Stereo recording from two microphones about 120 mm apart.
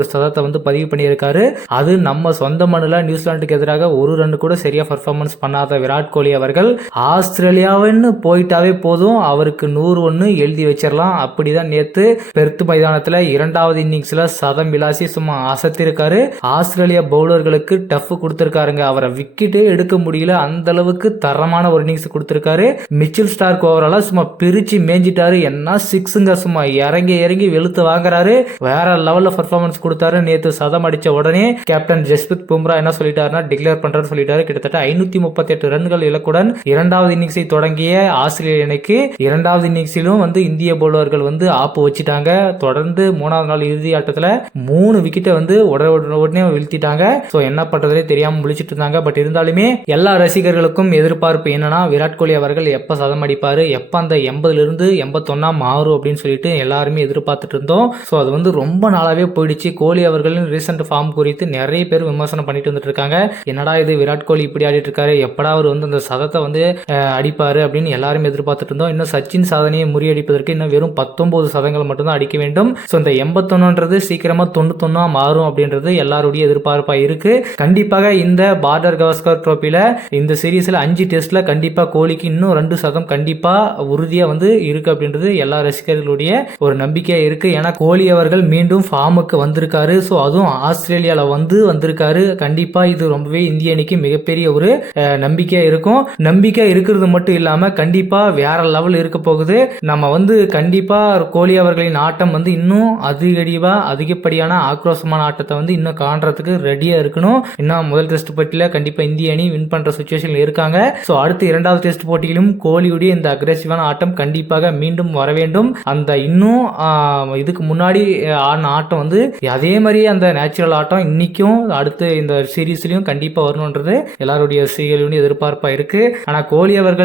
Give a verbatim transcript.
சதத்தை வந்து பதிவு பண்ணியிருக்காரு. அது நம்ம சொந்த மண்ணில் நியூசிலாந்துக்கு எதிராக ஒரு ரன் கூட சரியா பர்ஃபார்மன்ஸ் பண்ணாத விராட் கோலி அவர்கள் ஆஸ்திரேலியாவின்னு போயிட்டாவே போதும் அவருக்கு நூறு ஒன்னு எழுதி வச்சிடலாம். அப்படிதான் நேத்து பெர்த் மைதானத்துல இரண்டாவது இன்னிங்ஸ்ல சதம் விளாசி சும்மா அசத்திருக்காரு. Australia பவுலர்களுக்கு tough கொடுத்திருக்காருங்க. அவரை விக்கெட்டே எடுக்க முடியல, அந்த அளவுக்கு தரமான ஒரு இன்னிங்ஸ் கொடுத்திருக்காரு. மிச்சல் ஸ்டார்க் ஓவரால சும்மா பிரிச்சு மேஞ்சிட்டாரு. என்ன சிக்ஸுங்க, சும்மா இறங்கி இறங்கி வெளுத்து வாங்குறாரு. வேற லெவல்ல பர்ஃபார்மன்ஸ் கொடுத்தாரு. நேத்து சதம் அடிச்ச உடனே கேப்டன் ஜஸ்பிரித் பும்ரா என்ன சொல்லிட்டாருன்னா டிக்ளேர் பண்றாரு சொல்லிட்டாரு. கிட்டத்தட்ட ஐநூத்தி முப்பத்தி எட்டு ரன்கள் இலக்குடன் இரண்டாவது இன்னிங்ஸை தொடங்கிய ஆஸ்திரேலிய அணிக்கு இரண்டாவது இன்னிங்ஸிலும் வந்து இந்திய பவுலர்கள் வந்து ஆப்பு வச்சுட்டாங்க. தொடர்ந்து மூணாவது நாள் இறுதி ஆட்டத்துல மூணு விக்கெட்டை வந்து உடனே உடனே வீழ்த்திட்டாங்க. சோ என்ன பண்றதே தெரியாம முழிச்சிட்டு இருந்தாங்க. பட் இருந்தாலுமே எல்லா ரசிகர்களுக்கும் எதிர்பார்ப்பு என்னன்னா விராட் கோலி அவர்கள் எப்ப சதம் அடிப்பாரு, எப்ப அந்த எண்பதுல இருந்து எண்பத்தொன்னா மாறும் அப்படின்னு சொல்லிட்டு எல்லாருமே எதிர்பார்த்துட்டு இருந்தோம். சோ அது வந்து ரொம்ப நாளாவே போயிடுச்சு. கோலி அவர்களின் ரீசெண்ட் ஃபார்ம் குறித்து நிறைய பேர் விமர்சனம் பண்ணிட்டு வந்துட்டு இருக்காங்க. என்னடா இது விராட் கோலி இப்படி ஆடிட்டு இருக்காரு, எப்படா அவர் வந்து அந்த சதத்தை வந்து அடிப்பாரு அப்படின்னு எல்லாரும் எதிர்பார்த்துட்டு இருந்தோம். இன்னும் சச்சின் சாதனையை முறியடிப்பதற்கு இன்னும் வெறும் பத்தொன்பது சதங்கள் மட்டும்தான் அடிக்க வேண்டும். சோ இந்த எண்பத்தொன்னுன்றது சீக்கிரமா தொண்ணூத்தொன்னா மாறும் அப்படின்றது எல்லாருடைய எதிர்பார்ப்பா இருக்கு. கண்டிப்பாக இந்த பார்டர் கவாஸ்கர் ட்ரோபில இந்த சீரீஸ்ல அஞ்சு டெஸ்ட்ல கண்டிப்பா கோலிக்கு இன்னும் ரெண்டு சதம் கண்டிப்பா உறுதியா வந்து இருக்கு அப்படின்றது எல்லா ரசிகர்களுடைய ஒரு நம்பிக்கையா இருக்கு. ஏன்னா கோலி அவர்கள் மீண்டும் ஃபார்முக்கு வந்திருக்காரு. சோ அதுவும் ஆஸ்திரேலியால வந்து வந்திருக்காரு. கண்டிப்பா இது ரொம்பவே இந்திய அணிக்கு மிகப்பெரிய ஒரு நம்பிக்கையா இருக்கும். நம்பிக்கை இருக்கிறது மட்டும் இல்லாம கண்டிப்பா வேற லெவல் இருக்க போகுது. நம்ம வந்து கண்டிப்பா கோலி அவர்களின் ஆட்டம் வந்து இன்னும் அதிகடிவா அதிகப்படியான ஆக்ரோஷமான ஆட்டத்தை வந்து இன்னும் காண்றதுக்கு ரெடியா இருக்கணும். இன்னும் முதல் டெஸ்ட் போட்டியில கண்டிப்பா இந்திய அணி வின் பண்ற சிச்சுவேஷன்ல இருக்காங்க. சோ அடுத்து இரண்டாவது டெஸ்ட் போட்டியிலும் கோலியுடைய இந்த அக்ரெசிவான ஆட்டம் கண்டிப்பாக மீண்டும் வர வேண்டும். அந்த இன்னும் இதுக்கு முன்னாடி ஆன ஆட்டம் வந்து அதே மாதிரி அந்த நேச்சுரல் ஆட்டம் இன்னைக்கும் அடுத்து இந்த சீரீஸ்லயும் கண்டிப்பா வரணும்ன்றது எல்லாருடைய எதிர்பார்ப்பா இருக்கு. ஆனா கோலி அவர்கள்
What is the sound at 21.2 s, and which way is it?
Speech, 20° right (ahead or behind).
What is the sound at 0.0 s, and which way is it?
Speech, 20° right (ahead or behind).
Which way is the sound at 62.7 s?
20° right (ahead or behind).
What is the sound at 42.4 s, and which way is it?
Speech, 20° right (ahead or behind).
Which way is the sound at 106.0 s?
25° right (ahead or behind).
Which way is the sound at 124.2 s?
35° right (ahead or behind).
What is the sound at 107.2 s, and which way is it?
Speech, 15° right (ahead or behind).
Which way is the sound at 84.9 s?
20° right (ahead or behind).